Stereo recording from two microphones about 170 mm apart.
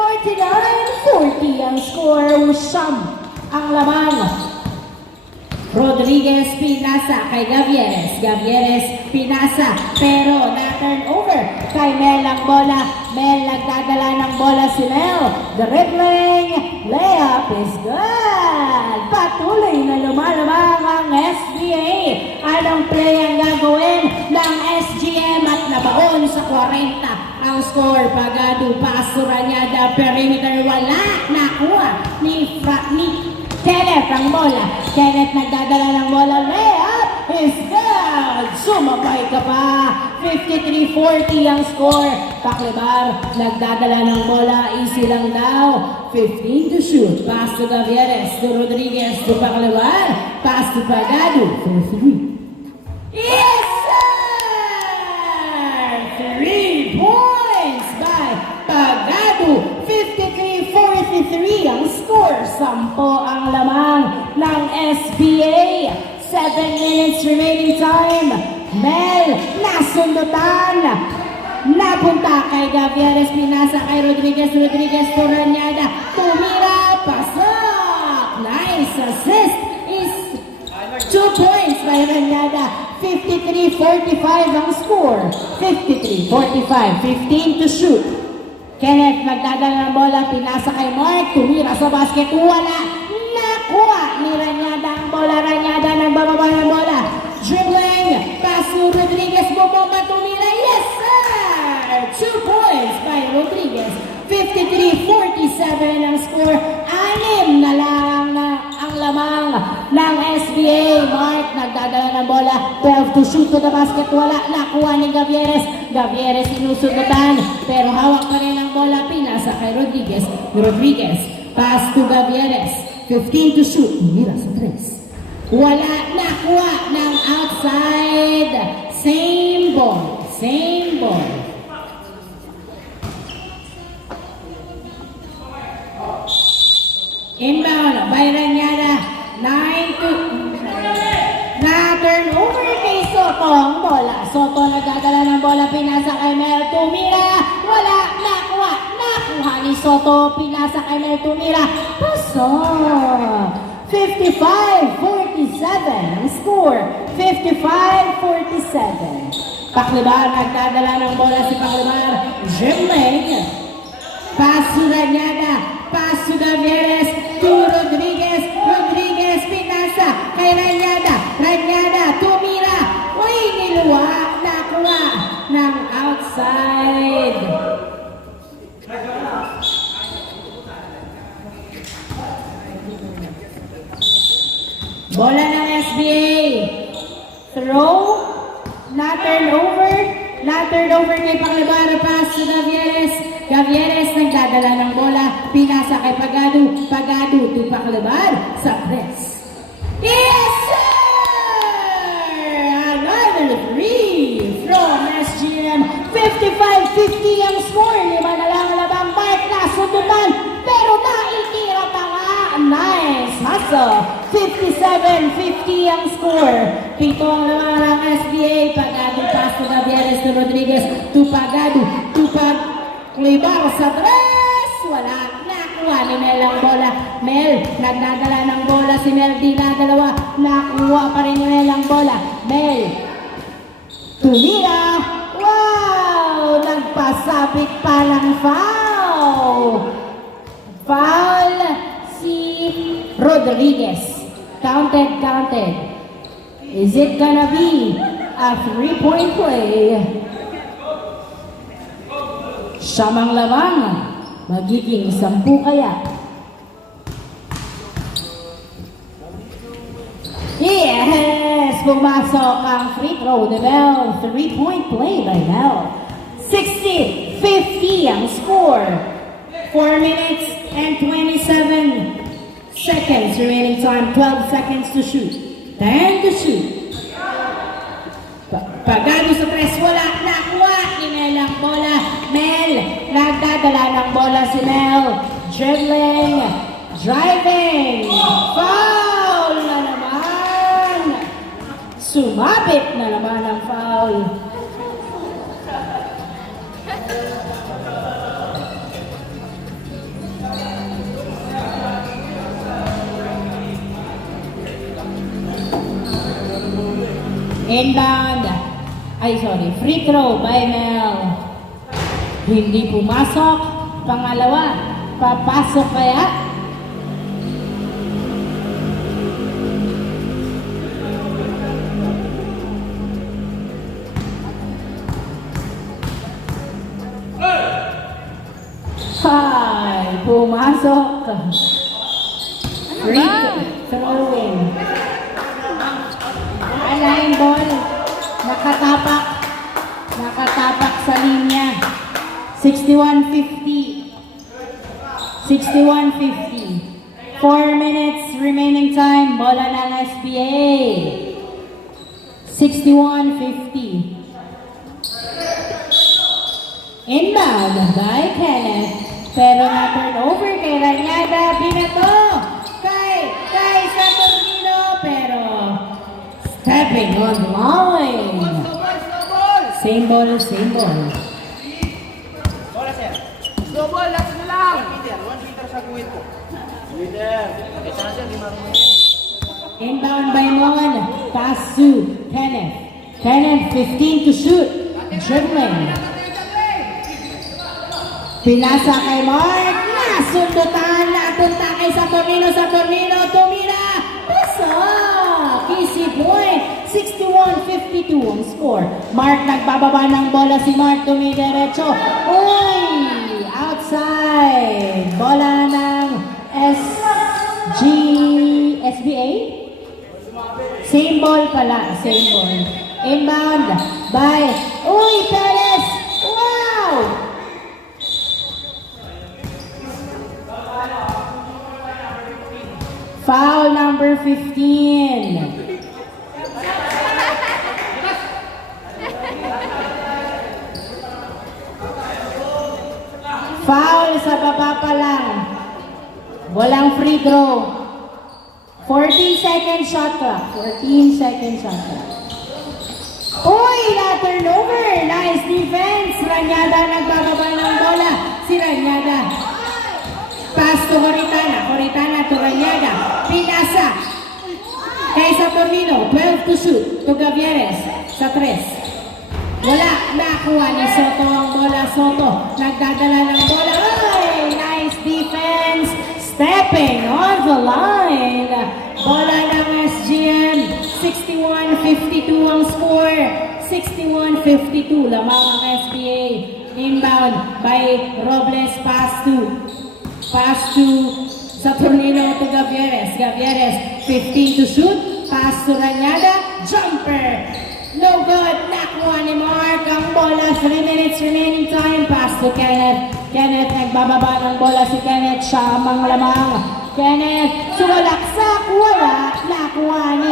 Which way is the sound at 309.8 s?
25° left (ahead or behind).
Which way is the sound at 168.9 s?
60° right (ahead or behind).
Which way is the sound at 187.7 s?
15° left (ahead or behind).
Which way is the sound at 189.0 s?
20° left (ahead or behind).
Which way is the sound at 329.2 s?
20° left (ahead or behind).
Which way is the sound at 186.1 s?
65° right (ahead or behind).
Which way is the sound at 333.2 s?
25° right (ahead or behind).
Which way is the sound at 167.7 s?
60° right (ahead or behind).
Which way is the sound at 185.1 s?
60° right (ahead or behind).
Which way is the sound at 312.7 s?
25° left (ahead or behind).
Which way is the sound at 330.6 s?
20° left (ahead or behind).